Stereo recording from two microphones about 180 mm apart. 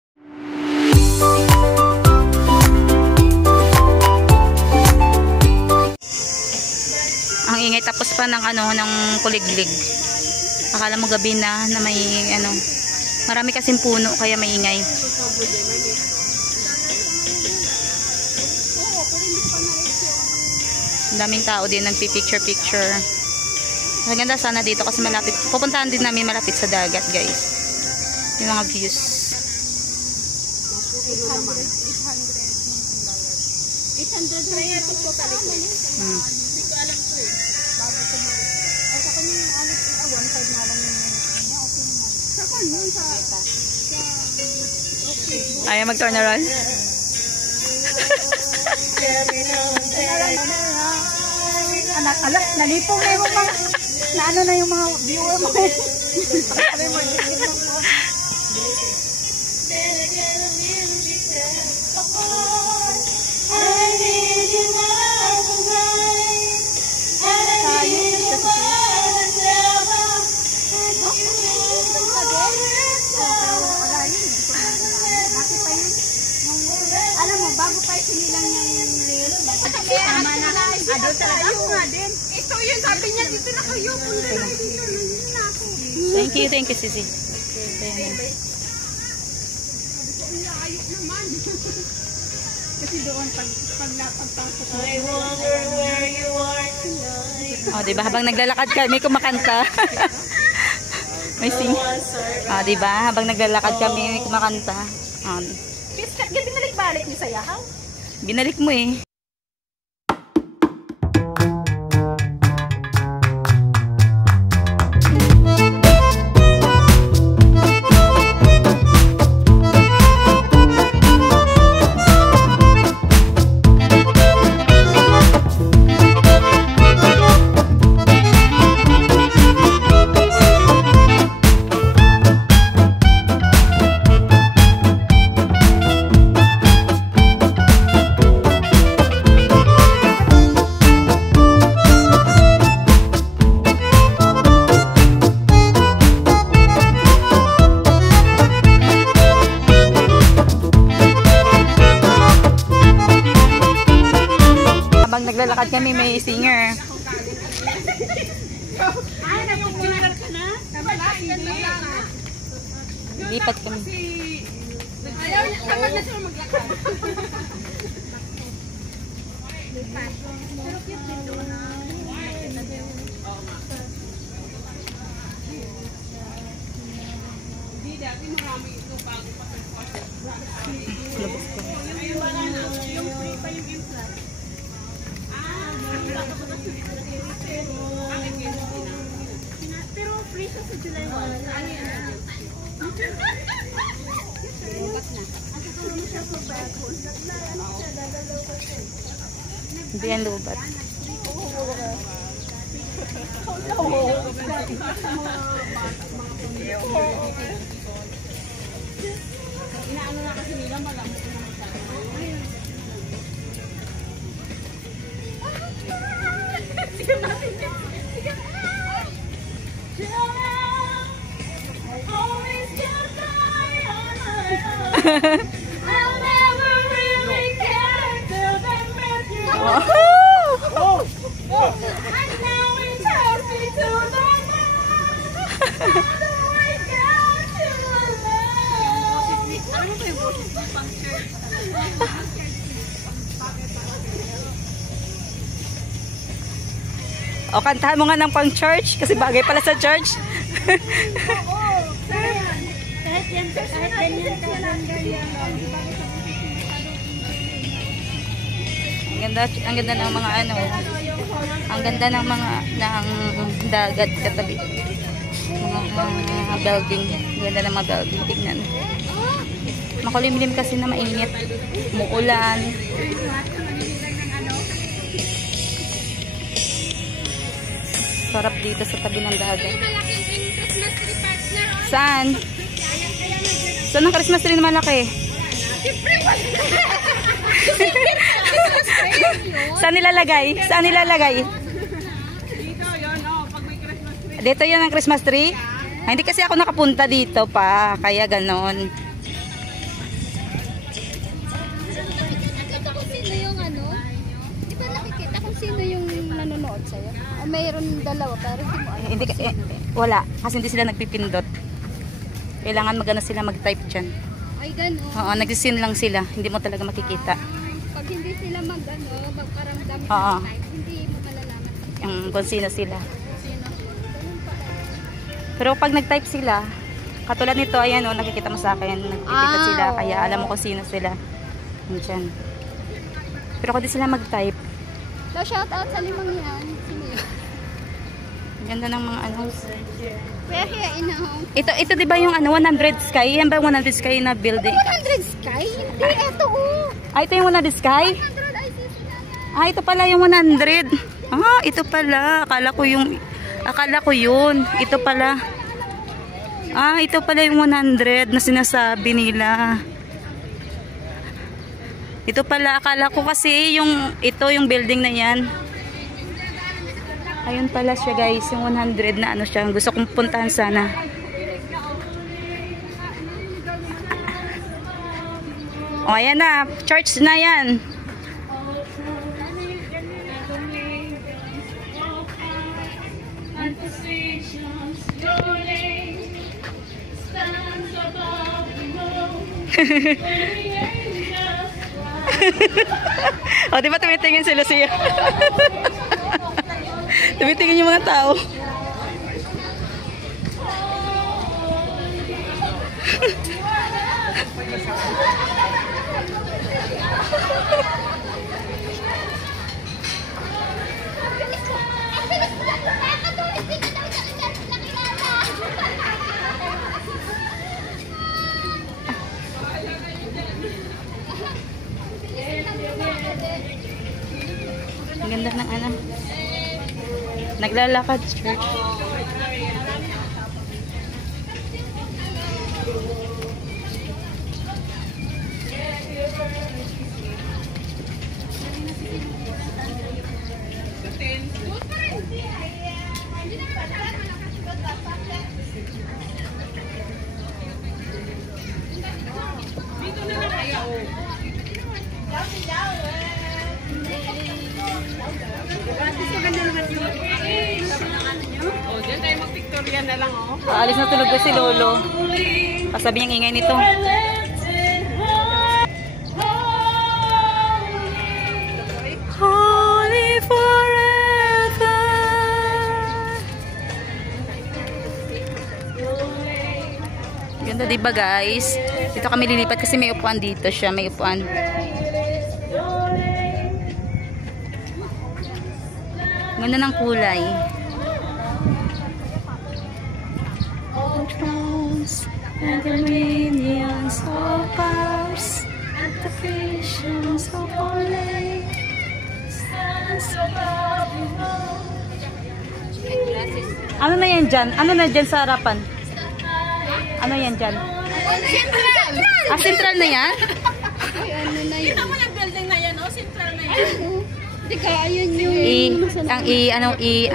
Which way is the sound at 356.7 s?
10° left (ahead or behind).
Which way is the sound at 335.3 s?
30° right (ahead or behind).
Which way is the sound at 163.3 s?
25° right (ahead or behind).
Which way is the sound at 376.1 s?
15° right (ahead or behind).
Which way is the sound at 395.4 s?
15° right (ahead or behind).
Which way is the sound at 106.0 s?
25° right (ahead or behind).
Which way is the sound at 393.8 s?
Centre (ahead or behind).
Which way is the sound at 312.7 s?
10° right (ahead or behind).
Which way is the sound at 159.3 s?
70° right (ahead or behind).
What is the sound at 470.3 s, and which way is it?
Child singing, centre (ahead or behind).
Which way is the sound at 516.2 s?
Centre (ahead or behind).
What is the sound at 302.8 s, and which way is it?
Music, 55° right (ahead or behind).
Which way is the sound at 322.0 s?
10° right (ahead or behind).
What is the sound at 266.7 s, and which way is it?
Speech, 15° right (ahead or behind).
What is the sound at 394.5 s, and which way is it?
Speech, 20° left (ahead or behind).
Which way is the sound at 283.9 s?
10° right (ahead or behind).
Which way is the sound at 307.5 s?
25° right (ahead or behind).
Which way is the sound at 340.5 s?
40° right (ahead or behind).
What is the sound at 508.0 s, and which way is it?
Chatter, 30° right (ahead or behind).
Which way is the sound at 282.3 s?
40° right (ahead or behind).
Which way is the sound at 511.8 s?
30° right (ahead or behind).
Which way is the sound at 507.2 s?
10° right (ahead or behind).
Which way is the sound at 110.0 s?
Centre (ahead or behind).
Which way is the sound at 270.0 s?
15° right (ahead or behind).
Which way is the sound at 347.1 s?
10° right (ahead or behind).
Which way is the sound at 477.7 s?
5° left (ahead or behind).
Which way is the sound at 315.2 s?
Centre (ahead or behind).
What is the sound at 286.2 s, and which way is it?
Hubbub, 40° right (ahead or behind).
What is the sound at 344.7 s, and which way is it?
Speech, 45° right (ahead or behind).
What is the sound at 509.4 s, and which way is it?
Speech, 10° right (ahead or behind).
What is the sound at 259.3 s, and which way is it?
Speech, centre (ahead or behind).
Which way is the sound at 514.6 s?
50° right (ahead or behind).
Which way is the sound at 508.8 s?
45° right (ahead or behind).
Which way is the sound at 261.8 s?
5° right (ahead or behind).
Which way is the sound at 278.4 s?
15° left (ahead or behind).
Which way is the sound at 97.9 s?
Centre (ahead or behind).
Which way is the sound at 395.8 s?
20° right (ahead or behind).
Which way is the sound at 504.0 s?
10° right (ahead or behind).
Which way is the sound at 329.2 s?
25° right (ahead or behind).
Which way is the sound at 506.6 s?
25° right (ahead or behind).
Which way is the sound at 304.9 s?
60° right (ahead or behind).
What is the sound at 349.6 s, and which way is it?
A woman's voice, 15° right (ahead or behind).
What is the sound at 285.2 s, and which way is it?
Music, 40° right (ahead or behind).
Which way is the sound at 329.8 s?
5° right (ahead or behind).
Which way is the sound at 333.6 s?
10° right (ahead or behind).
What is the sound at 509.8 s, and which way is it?
Music, centre (ahead or behind).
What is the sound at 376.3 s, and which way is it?
Speech, 15° right (ahead or behind).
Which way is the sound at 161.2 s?
75° right (ahead or behind).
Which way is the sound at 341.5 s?
5° left (ahead or behind).